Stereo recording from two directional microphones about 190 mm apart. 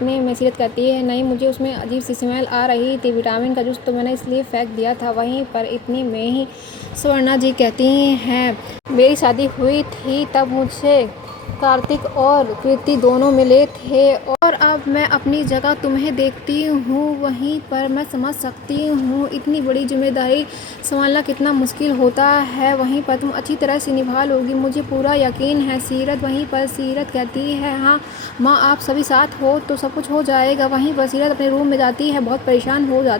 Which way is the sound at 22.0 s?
40° left (ahead or behind).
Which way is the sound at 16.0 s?
20° left (ahead or behind).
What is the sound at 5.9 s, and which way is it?
A woman's voice, 60° left (ahead or behind).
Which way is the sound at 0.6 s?
65° left (ahead or behind).